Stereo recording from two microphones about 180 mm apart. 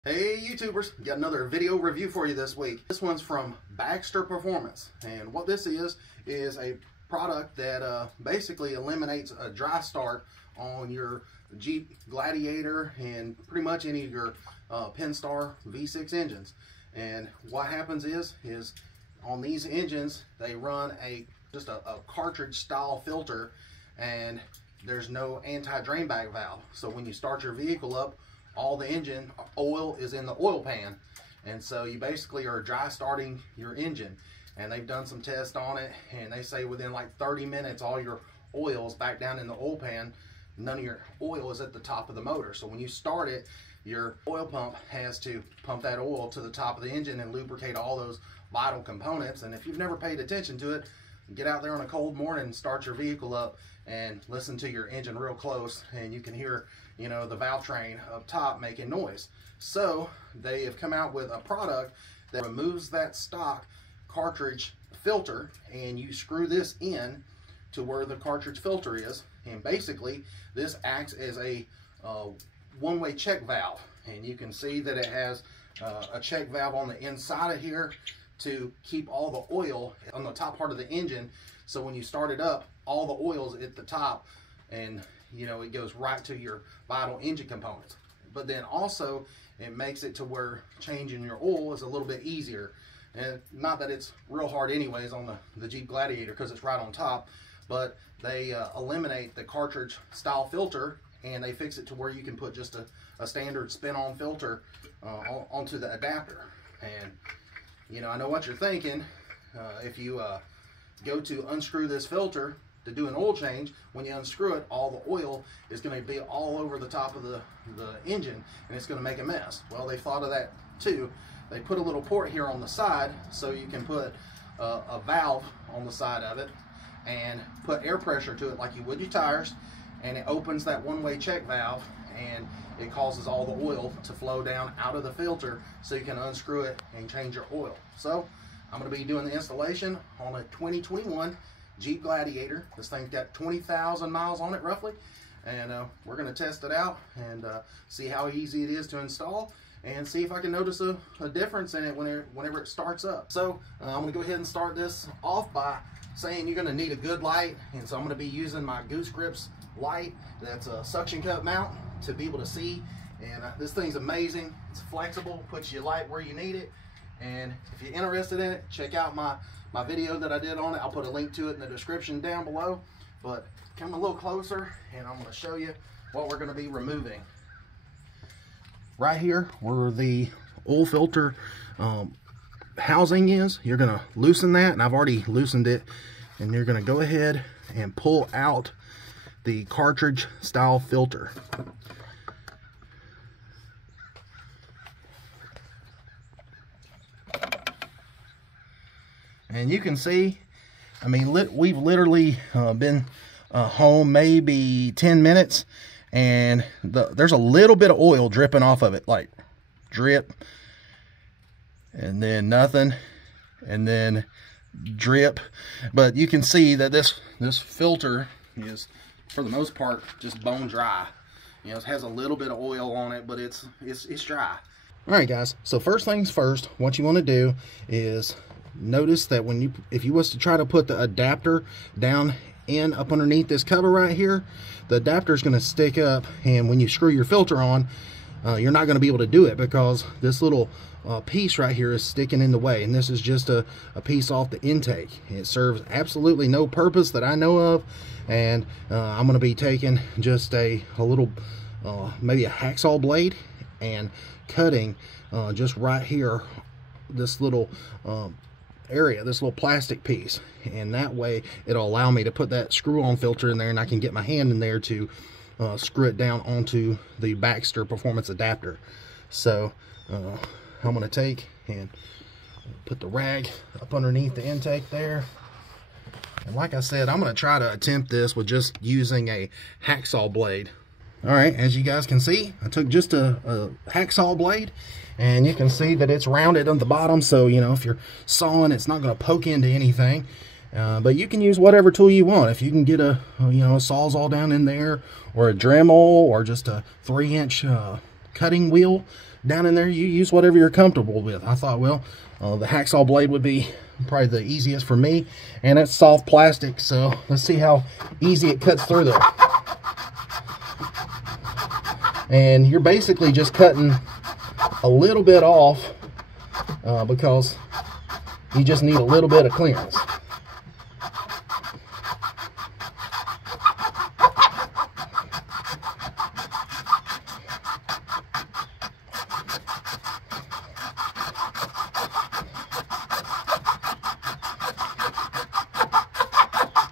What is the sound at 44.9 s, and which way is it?
Speech, 25° right (ahead or behind).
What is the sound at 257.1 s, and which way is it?
Speech, 65° right (ahead or behind).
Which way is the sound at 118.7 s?
25° right (ahead or behind).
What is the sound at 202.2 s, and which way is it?
Speech, 90° right.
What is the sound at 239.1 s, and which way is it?
Speech, 25° right (ahead or behind).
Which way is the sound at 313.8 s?
15° left (ahead or behind).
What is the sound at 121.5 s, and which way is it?
Speech, 20° right (ahead or behind).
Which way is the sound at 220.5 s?
40° right (ahead or behind).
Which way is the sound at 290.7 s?
30° right (ahead or behind).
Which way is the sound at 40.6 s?
20° right (ahead or behind).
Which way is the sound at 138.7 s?
20° right (ahead or behind).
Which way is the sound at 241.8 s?
30° right (ahead or behind).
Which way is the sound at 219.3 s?
75° right (ahead or behind).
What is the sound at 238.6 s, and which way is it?
Speech, 35° right (ahead or behind).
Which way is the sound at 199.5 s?
75° right (ahead or behind).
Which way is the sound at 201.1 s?
90° right.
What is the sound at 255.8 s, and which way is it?
Speech, 35° right (ahead or behind).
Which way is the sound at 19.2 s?
20° right (ahead or behind).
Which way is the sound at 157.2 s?
25° right (ahead or behind).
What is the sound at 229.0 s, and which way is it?
Speech, 35° right (ahead or behind).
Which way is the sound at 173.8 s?
Centre (ahead or behind).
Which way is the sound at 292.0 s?
35° right (ahead or behind).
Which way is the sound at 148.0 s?
25° right (ahead or behind).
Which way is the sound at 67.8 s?
25° right (ahead or behind).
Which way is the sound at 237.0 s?
25° right (ahead or behind).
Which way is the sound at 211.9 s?
90° right.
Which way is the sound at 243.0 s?
65° right (ahead or behind).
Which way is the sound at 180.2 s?
80° right.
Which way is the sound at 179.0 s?
30° right (ahead or behind).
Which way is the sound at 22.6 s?
25° right (ahead or behind).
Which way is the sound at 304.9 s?
35° right (ahead or behind).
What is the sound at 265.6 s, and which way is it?
Speech, 35° right (ahead or behind).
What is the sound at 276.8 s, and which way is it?
Speech, 90° right.